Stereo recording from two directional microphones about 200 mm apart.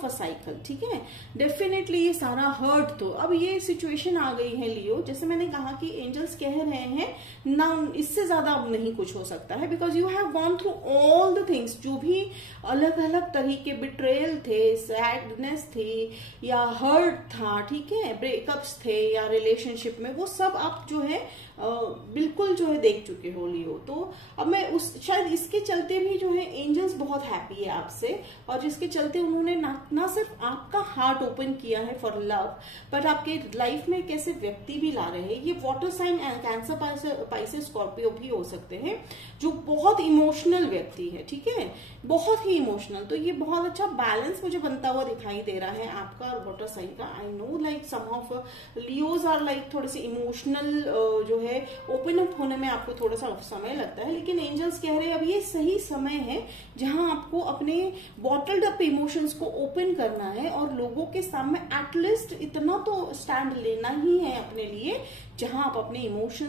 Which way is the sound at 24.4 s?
35° right (ahead or behind).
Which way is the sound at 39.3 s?
35° right (ahead or behind).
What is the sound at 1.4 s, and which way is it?
A woman's voice, 40° right (ahead or behind).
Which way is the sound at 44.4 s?
35° right (ahead or behind).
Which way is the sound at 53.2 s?
35° right (ahead or behind).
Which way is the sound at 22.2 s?
35° right (ahead or behind).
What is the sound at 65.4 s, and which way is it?
A woman's voice, 35° right (ahead or behind).